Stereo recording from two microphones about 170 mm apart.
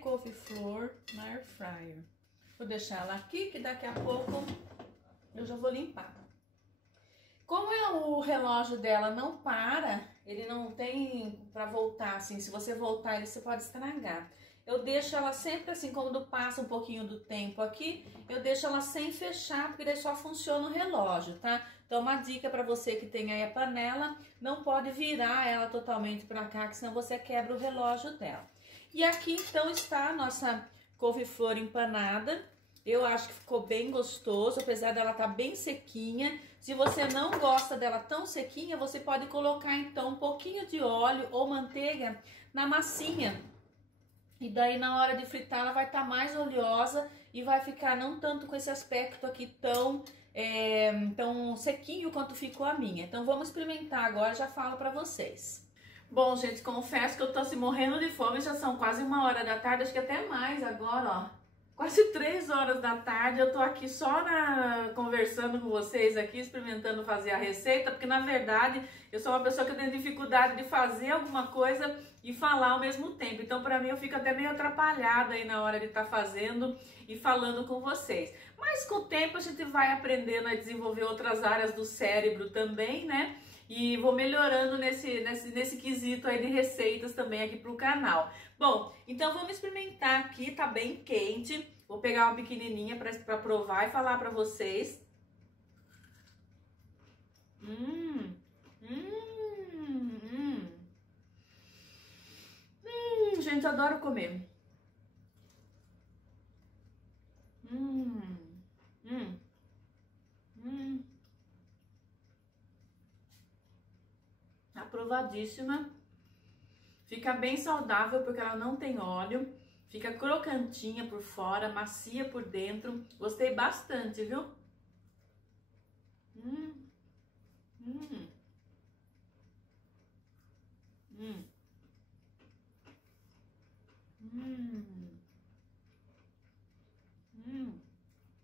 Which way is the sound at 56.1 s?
5° right (ahead or behind).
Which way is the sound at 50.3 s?
35° right (ahead or behind).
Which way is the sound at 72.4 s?
5° right (ahead or behind).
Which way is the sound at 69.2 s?
10° right (ahead or behind).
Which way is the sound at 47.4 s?
30° right (ahead or behind).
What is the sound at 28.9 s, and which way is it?
Speech, 25° right (ahead or behind).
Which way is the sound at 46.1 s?
35° right (ahead or behind).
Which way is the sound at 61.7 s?
Centre (ahead or behind).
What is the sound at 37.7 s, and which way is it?
Speech, 30° right (ahead or behind).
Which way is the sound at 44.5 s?
35° right (ahead or behind).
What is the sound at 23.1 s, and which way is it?
Speech, 40° right (ahead or behind).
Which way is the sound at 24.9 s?
35° right (ahead or behind).